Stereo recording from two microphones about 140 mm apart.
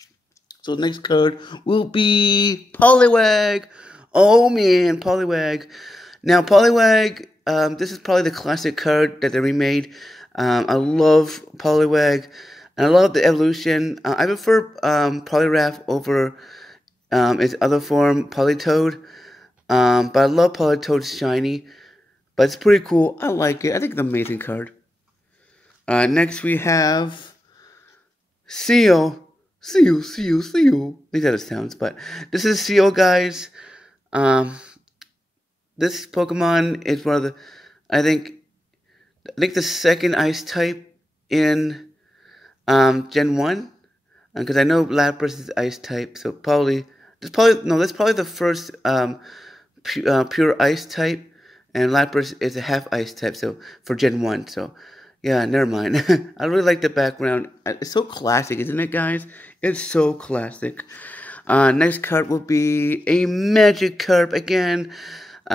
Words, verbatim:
So the next card will be Poliwag. Oh man, Poliwag. Now Poliwag, um, this is probably the classic card that they remade. Um, I love Poliwag, and I love the evolution. Uh, I prefer um, Poliwrath over um, its other form, Politoed. Um, but I love Politoed's shiny. But it's pretty cool. I like it. I think it's an amazing card. Uh, next we have Seal. Seal, Seal, Seal. These are the sounds, but this is Seal, guys. Um, this Pokemon is one of the, I think, I think the second Ice type in um, Gen one, because uh, I know Lapras is Ice type, so probably this probably no, that's probably the first um, pu uh, pure Ice type. And Lapras is a half Ice type, so for Gen one. So, yeah, never mind. I really like the background. It's so classic, isn't it, guys? It's so classic. Uh, next card will be a Magikarp again.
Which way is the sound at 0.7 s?
35° left (ahead or behind).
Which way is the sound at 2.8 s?
10° left (ahead or behind).